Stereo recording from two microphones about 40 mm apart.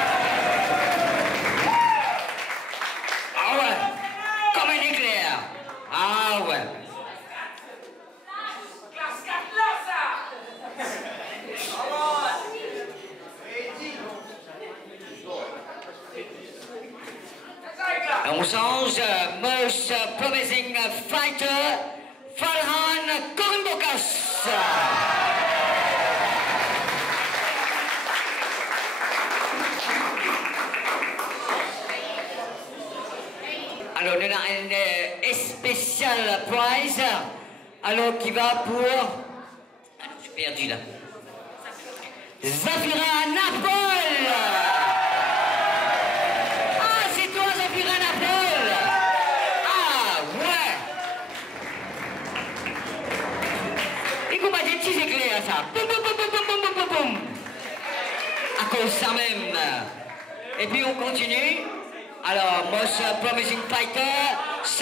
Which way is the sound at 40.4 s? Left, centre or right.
Left.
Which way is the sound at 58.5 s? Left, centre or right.
Left.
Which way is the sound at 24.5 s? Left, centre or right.
Centre.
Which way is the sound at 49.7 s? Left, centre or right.
Left.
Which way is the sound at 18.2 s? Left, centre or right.
Left.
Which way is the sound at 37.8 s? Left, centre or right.
Left.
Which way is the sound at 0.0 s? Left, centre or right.
Centre.